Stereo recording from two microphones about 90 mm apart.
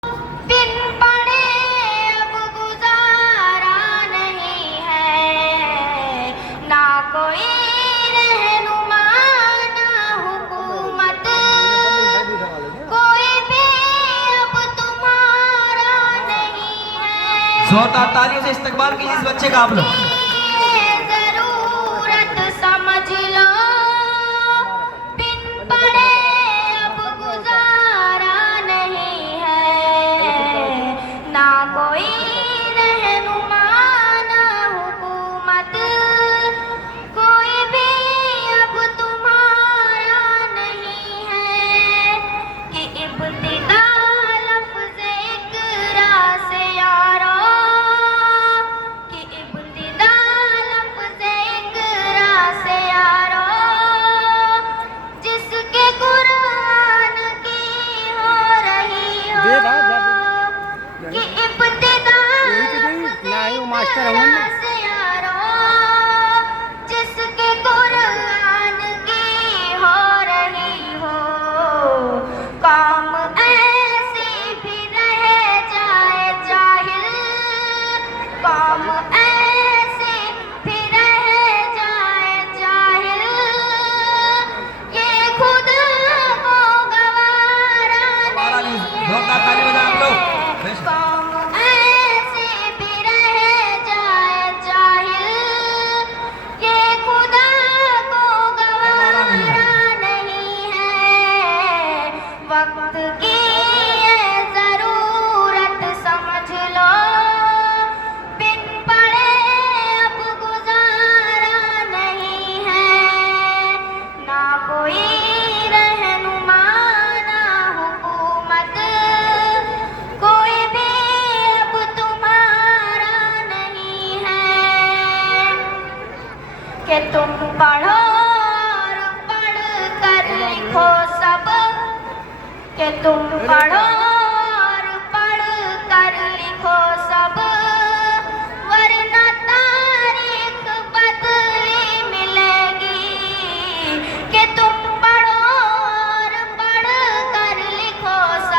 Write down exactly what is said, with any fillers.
जोरदार तालियों से इस्तकबाल कीजिए इस बच्चे का आप लोग। जरूरत समझ लो बिन पढ़े अब गुजारा नहीं है, ना कोई रहनुमा ना हुकूमत, कोई भी अब तुम्हारा नहीं है कि इब्तिदा लफ्ज़ इक़रा से यारो जिसके कुरान की हो रही हो, काम ऐसी भी रह जाए जाहिल, काम ऐसी भी रह जाए जाहिल, ये खुद को गवारा नहीं है, काम वक्त की जरूरत समझ लो बिन पढ़े अब गुजारा नहीं है, ना कोई रहनुमा ना हुकूमत, कोई भी अब तुम्हारा नहीं है कि तुम पढ़ो और पढ़ कर लिखो सब, कि तुम पढ़ो और पढ़ कर लिखो सब, वरना तारीख बदली मिलेगी, कि तुम पढ़ो और पढ़ कर लिखो सब।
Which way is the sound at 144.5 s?
60° left (ahead or behind).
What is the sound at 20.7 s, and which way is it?
Music, 50° left (ahead or behind).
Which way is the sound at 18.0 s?
50° left (ahead or behind).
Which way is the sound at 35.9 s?
55° left (ahead or behind).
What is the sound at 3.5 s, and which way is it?
Music, 60° left (ahead or behind).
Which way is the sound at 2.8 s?
10° left (ahead or behind).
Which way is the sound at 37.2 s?
55° left (ahead or behind).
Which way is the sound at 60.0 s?
25° left (ahead or behind).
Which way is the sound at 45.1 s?
60° left (ahead or behind).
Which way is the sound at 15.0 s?
55° left (ahead or behind).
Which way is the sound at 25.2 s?
65° left (ahead or behind).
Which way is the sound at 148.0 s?
55° left (ahead or behind).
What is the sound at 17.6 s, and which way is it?
Music, 50° left (ahead or behind).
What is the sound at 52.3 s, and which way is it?
Child singing, 45° left (ahead or behind).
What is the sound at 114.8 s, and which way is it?
Child singing, 50° left (ahead or behind).